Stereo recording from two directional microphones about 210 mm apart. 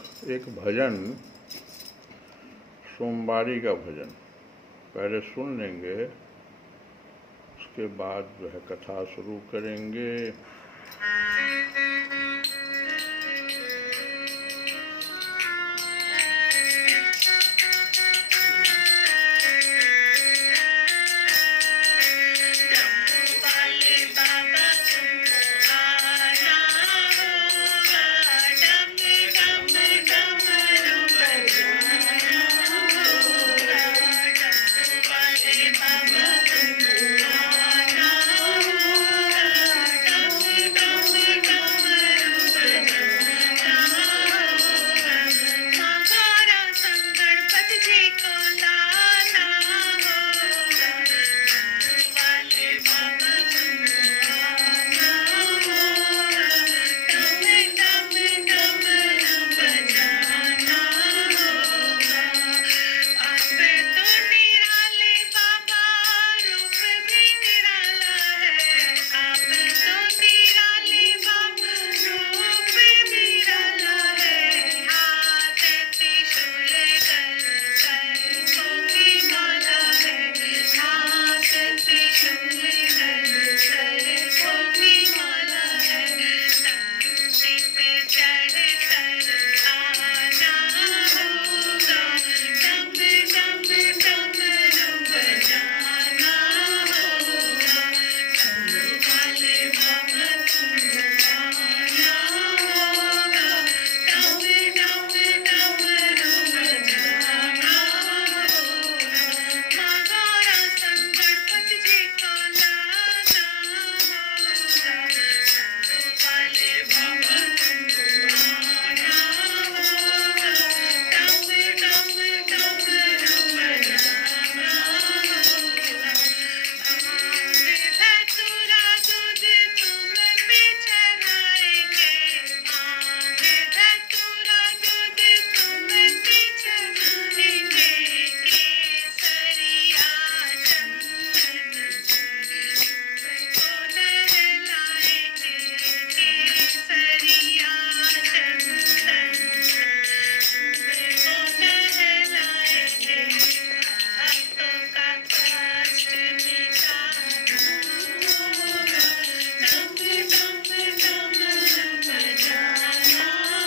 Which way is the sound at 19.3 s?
80° left.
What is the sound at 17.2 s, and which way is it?
Music, 90° left.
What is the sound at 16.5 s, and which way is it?
Music, 75° left (ahead or behind).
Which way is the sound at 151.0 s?
35° left (ahead or behind).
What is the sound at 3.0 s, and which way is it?
Speech, 10° right (ahead or behind).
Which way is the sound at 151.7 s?
90° left.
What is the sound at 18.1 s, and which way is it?
Music, 30° left (ahead or behind).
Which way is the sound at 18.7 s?
90° left.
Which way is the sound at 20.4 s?
30° left (ahead or behind).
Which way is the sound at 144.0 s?
90° left.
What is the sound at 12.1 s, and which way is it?
Music, 15° left (ahead or behind).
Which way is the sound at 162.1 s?
30° left (ahead or behind).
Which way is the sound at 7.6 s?
10° right (ahead or behind).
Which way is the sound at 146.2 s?
40° left (ahead or behind).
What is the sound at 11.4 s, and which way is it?
Music, centre (ahead or behind).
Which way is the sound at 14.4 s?
20° left (ahead or behind).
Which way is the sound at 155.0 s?
90° left.